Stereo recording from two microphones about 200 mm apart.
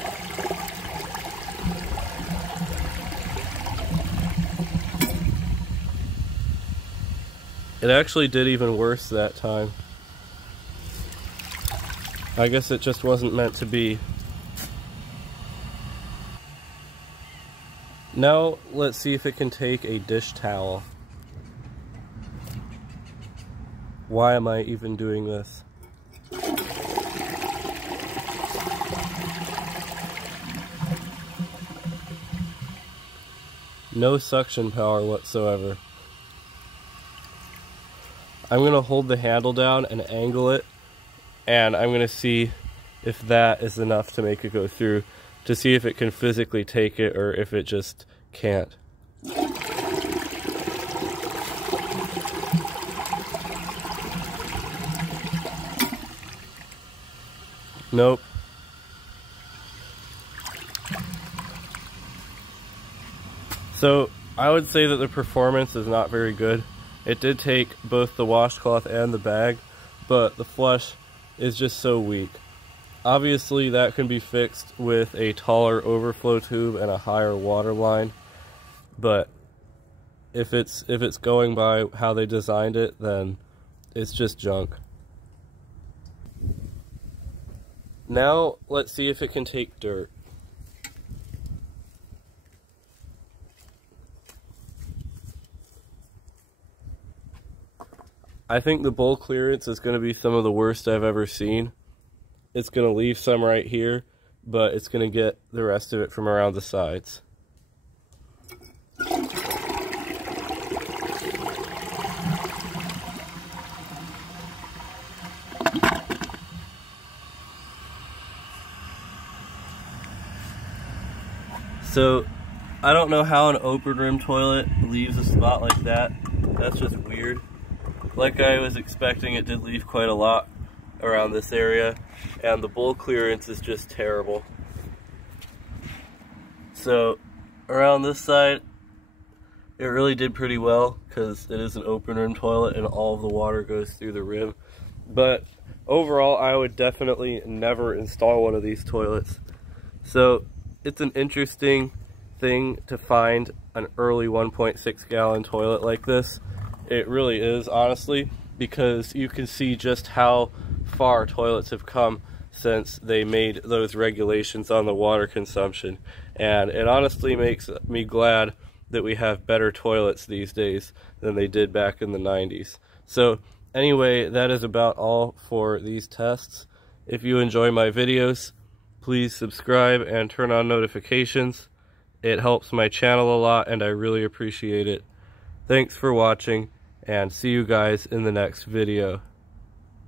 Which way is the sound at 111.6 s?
10° right (ahead or behind).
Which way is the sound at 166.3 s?
5° right (ahead or behind).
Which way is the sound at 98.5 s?
10° right (ahead or behind).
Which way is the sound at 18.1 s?
25° right (ahead or behind).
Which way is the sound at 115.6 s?
5° right (ahead or behind).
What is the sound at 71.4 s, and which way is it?
Speech, 25° right (ahead or behind).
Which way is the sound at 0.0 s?
5° right (ahead or behind).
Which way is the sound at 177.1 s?
5° right (ahead or behind).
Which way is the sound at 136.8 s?
Centre (ahead or behind).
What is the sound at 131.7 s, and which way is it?
Speech, centre (ahead or behind).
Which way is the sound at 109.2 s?
10° right (ahead or behind).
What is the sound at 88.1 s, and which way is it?
Speech, 20° right (ahead or behind).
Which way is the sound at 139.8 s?
Centre (ahead or behind).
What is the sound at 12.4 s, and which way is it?
Speech, 25° right (ahead or behind).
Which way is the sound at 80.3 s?
20° right (ahead or behind).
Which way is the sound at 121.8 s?
Centre (ahead or behind).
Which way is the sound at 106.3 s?
Centre (ahead or behind).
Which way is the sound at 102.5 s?
30° right (ahead or behind).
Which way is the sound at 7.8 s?
Centre (ahead or behind).